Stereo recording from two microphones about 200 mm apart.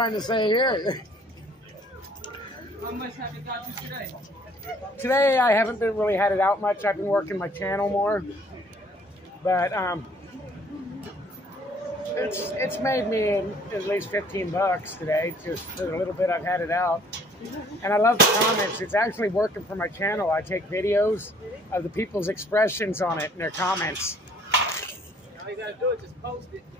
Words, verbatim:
Trying to say here. How much have you got to today? Today I haven't been really had it out much. I've been working my channel more, but um, it's it's made me at least fifteen bucks today just for the little bit I've had it out. And I love the comments. It's actually working for my channel. I take videos of the people's expressions on it and their comments. All you gotta do is just post it.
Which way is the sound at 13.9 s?
10° left (ahead or behind).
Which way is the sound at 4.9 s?
10° left (ahead or behind).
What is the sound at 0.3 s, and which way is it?
Speech, 25° left (ahead or behind).